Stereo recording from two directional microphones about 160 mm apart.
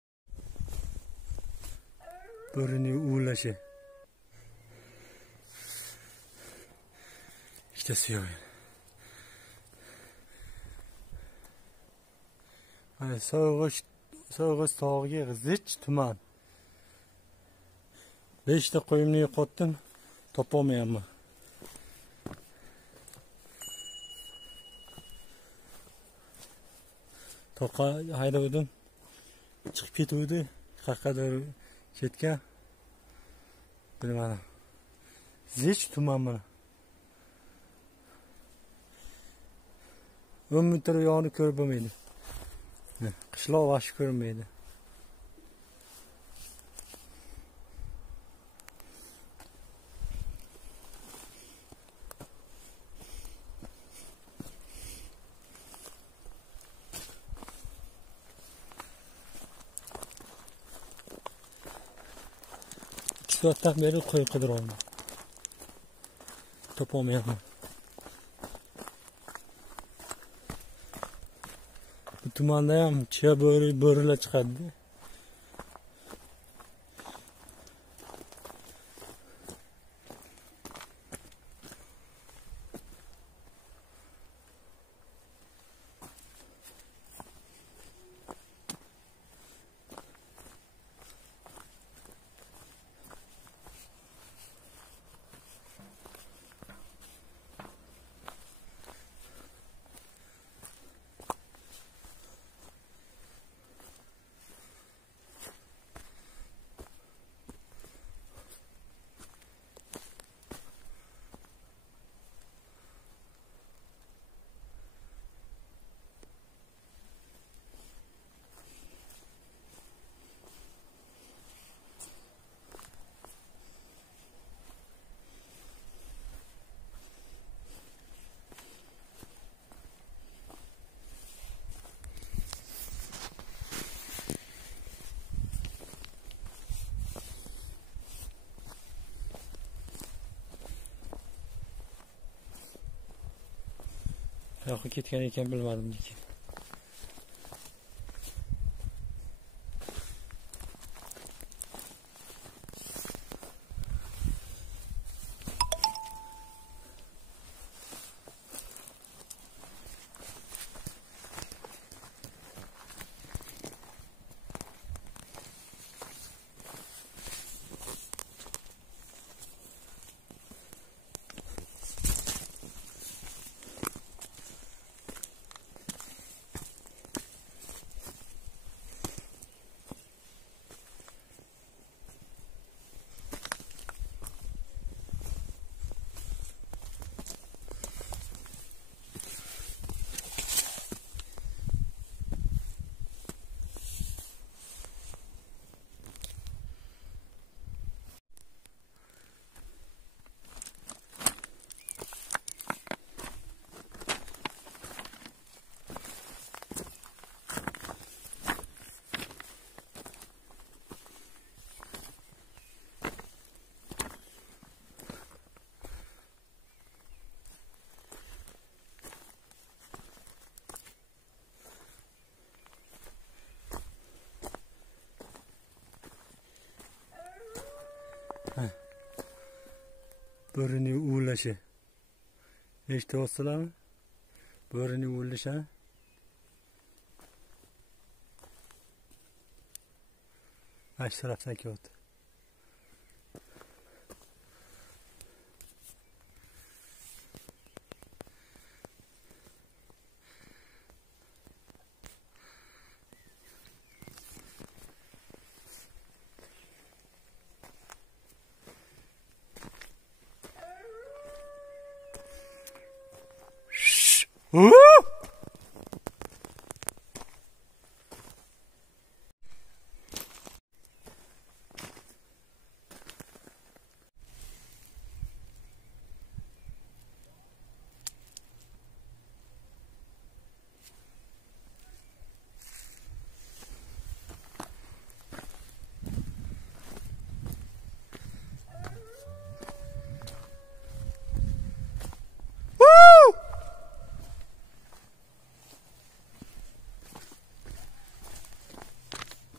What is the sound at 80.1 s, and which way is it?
Walk, 10° left (ahead or behind).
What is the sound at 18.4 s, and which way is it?
Speech, 25° left (ahead or behind).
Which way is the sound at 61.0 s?
15° left (ahead or behind).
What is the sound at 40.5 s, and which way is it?
Speech, 15° left (ahead or behind).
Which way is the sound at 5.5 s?
25° left (ahead or behind).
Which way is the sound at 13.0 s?
10° left (ahead or behind).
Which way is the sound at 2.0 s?
Centre (ahead or behind).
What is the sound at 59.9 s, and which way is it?
Walk, 20° left (ahead or behind).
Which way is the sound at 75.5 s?
10° left (ahead or behind).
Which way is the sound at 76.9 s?
Centre (ahead or behind).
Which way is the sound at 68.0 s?
15° left (ahead or behind).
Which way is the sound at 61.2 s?
10° left (ahead or behind).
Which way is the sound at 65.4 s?
5° right (ahead or behind).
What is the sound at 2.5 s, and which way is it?
Speech, 15° left (ahead or behind).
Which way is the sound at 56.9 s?
Centre (ahead or behind).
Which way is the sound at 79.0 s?
20° left (ahead or behind).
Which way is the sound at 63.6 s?
30° left (ahead or behind).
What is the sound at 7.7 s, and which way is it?
Speech, 10° left (ahead or behind).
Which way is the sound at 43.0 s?
15° left (ahead or behind).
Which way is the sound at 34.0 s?
15° left (ahead or behind).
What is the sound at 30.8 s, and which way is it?
Speech, 15° left (ahead or behind).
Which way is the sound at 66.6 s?
25° left (ahead or behind).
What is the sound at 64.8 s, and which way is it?
Crumpling, 20° right (ahead or behind).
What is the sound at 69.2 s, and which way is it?
Walk, 20° left (ahead or behind).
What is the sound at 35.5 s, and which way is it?
Speech, 10° left (ahead or behind).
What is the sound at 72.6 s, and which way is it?
Speech, 25° left (ahead or behind).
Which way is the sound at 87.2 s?
10° left (ahead or behind).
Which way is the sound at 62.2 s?
Centre (ahead or behind).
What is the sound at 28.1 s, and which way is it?
Speech, 35° left (ahead or behind).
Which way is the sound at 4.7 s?
10° left (ahead or behind).